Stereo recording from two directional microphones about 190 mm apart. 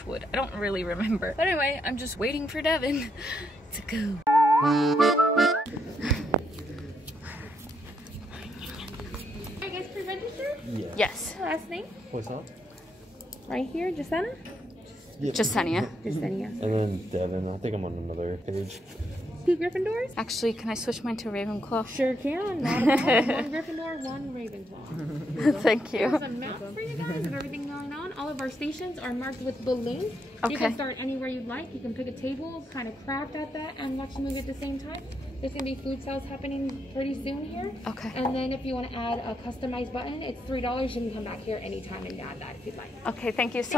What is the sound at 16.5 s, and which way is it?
Speech, 35° right (ahead or behind).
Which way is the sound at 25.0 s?
Centre (ahead or behind).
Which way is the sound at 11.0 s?
5° left (ahead or behind).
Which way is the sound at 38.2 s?
30° left (ahead or behind).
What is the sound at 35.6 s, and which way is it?
A woman's voice, 30° left (ahead or behind).